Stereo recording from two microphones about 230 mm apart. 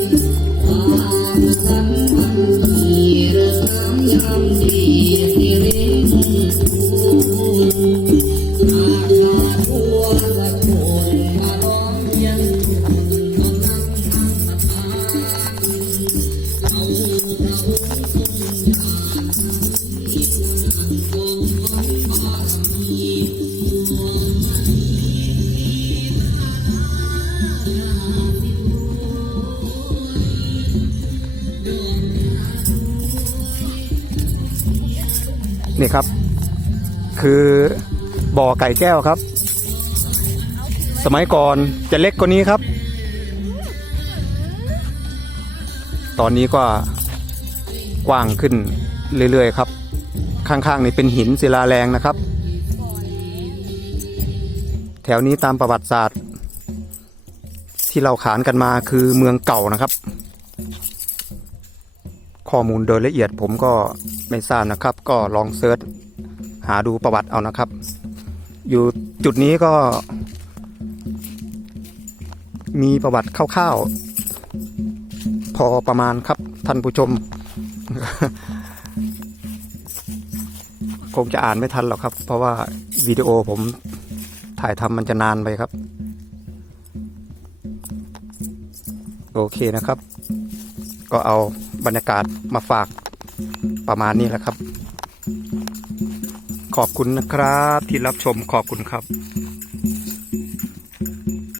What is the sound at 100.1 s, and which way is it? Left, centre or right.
Music, left.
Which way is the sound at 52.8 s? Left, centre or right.
Right.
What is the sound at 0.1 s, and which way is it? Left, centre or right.
Music, centre.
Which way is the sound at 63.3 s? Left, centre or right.
Centre.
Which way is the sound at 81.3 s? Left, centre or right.
Centre.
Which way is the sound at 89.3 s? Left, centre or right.
Centre.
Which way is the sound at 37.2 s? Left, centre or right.
Centre.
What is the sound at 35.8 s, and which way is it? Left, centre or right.
Music, centre.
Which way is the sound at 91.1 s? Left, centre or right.
Centre.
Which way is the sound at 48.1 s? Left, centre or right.
Centre.